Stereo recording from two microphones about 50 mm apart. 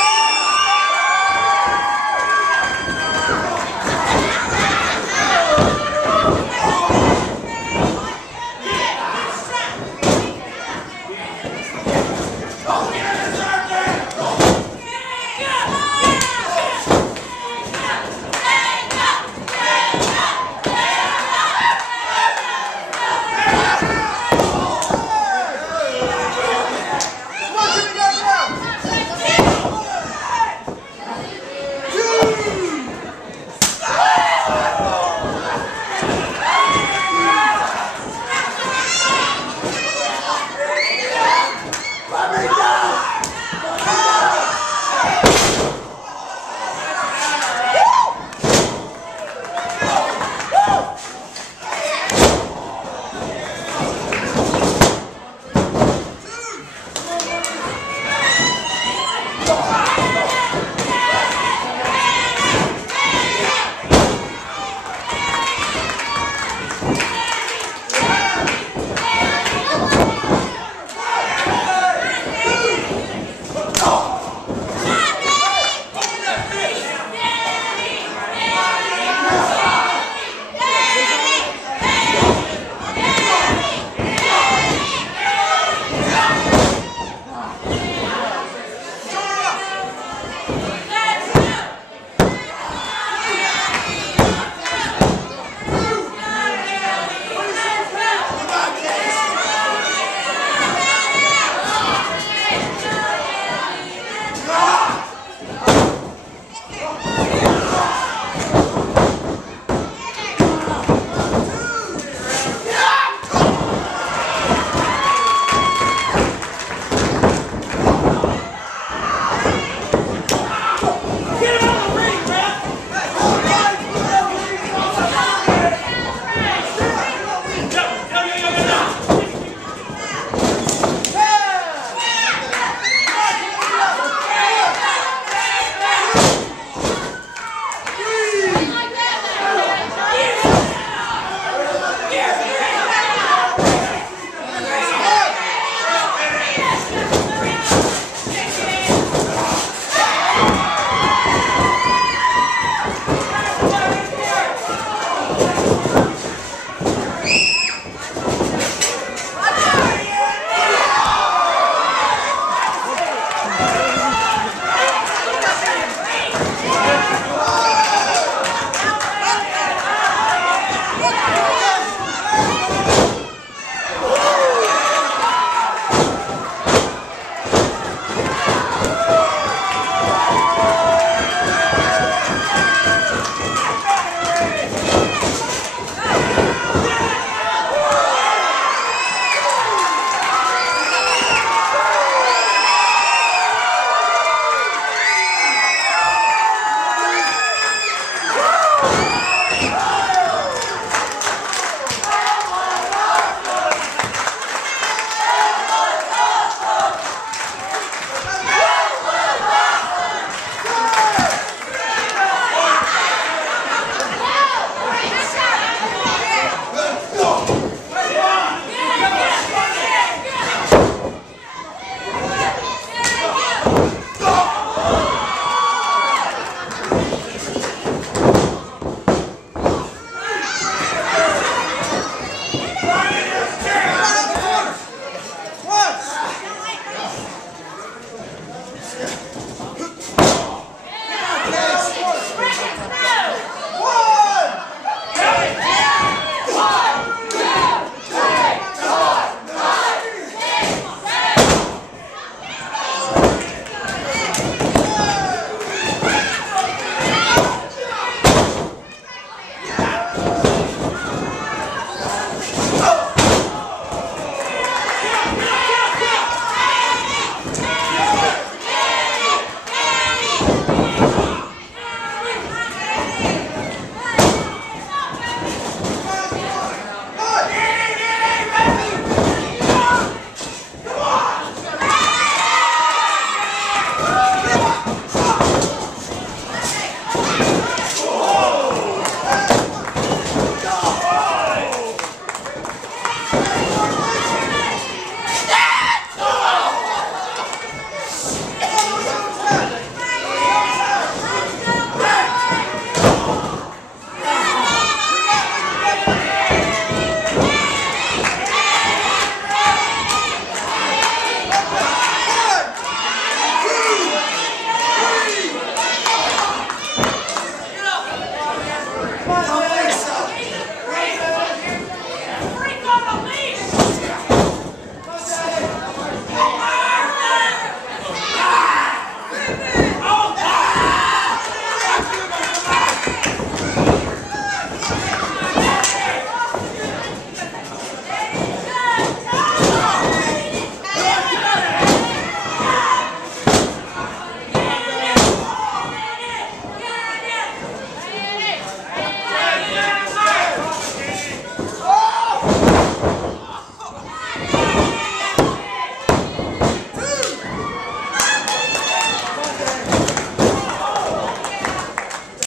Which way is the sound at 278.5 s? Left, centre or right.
Centre.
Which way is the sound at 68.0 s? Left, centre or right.
Centre.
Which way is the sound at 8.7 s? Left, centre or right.
Centre.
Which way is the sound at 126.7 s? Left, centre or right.
Centre.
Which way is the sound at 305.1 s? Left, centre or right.
Left.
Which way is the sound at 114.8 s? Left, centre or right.
Centre.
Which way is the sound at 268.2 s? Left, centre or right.
Centre.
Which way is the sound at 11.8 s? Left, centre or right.
Centre.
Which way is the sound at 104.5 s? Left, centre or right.
Centre.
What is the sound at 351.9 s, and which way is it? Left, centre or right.
Slam, centre.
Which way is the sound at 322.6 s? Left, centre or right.
Centre.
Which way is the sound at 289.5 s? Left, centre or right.
Centre.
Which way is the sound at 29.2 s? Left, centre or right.
Centre.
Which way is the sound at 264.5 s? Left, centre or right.
Centre.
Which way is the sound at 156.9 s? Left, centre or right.
Centre.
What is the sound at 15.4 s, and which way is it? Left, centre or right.
Children playing, centre.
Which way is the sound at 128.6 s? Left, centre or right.
Centre.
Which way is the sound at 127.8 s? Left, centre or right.
Left.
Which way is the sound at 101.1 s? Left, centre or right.
Centre.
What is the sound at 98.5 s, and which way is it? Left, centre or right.
Crowd, centre.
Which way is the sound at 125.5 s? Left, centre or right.
Centre.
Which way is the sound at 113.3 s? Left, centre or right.
Centre.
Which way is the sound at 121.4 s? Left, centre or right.
Left.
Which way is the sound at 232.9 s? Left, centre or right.
Centre.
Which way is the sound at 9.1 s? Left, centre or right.
Centre.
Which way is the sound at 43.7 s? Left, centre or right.
Centre.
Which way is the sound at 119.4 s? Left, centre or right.
Centre.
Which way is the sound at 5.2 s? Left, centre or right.
Centre.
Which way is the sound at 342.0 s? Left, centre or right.
Left.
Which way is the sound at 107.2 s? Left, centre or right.
Centre.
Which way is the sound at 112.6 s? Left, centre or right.
Centre.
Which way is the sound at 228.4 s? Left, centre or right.
Centre.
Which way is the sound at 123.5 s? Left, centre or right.
Centre.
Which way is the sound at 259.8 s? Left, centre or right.
Centre.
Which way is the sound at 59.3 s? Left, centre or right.
Centre.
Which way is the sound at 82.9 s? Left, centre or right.
Centre.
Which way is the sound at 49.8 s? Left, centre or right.
Centre.